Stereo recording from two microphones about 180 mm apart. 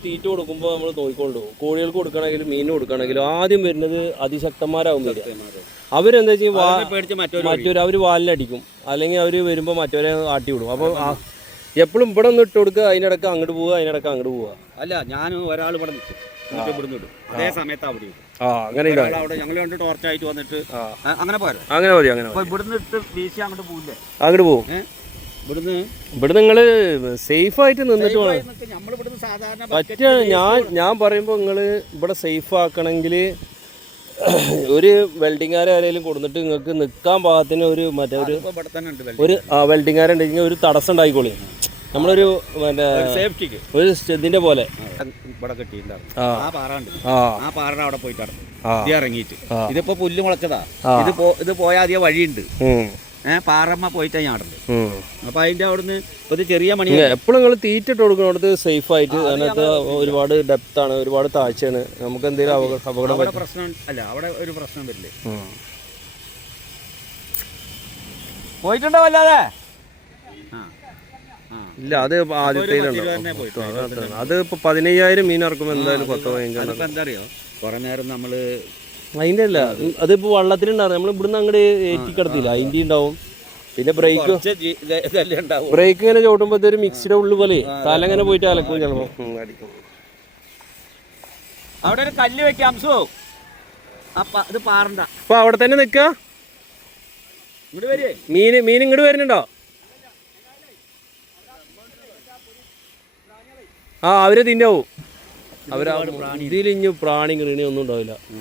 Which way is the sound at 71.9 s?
20° right (ahead or behind).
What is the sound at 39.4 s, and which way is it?
A man's voice, 15° right (ahead or behind).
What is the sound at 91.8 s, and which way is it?
Speech, 90° right.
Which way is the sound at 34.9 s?
20° right (ahead or behind).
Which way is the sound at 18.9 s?
70° right (ahead or behind).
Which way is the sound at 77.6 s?
65° right (ahead or behind).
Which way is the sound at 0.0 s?
30° right (ahead or behind).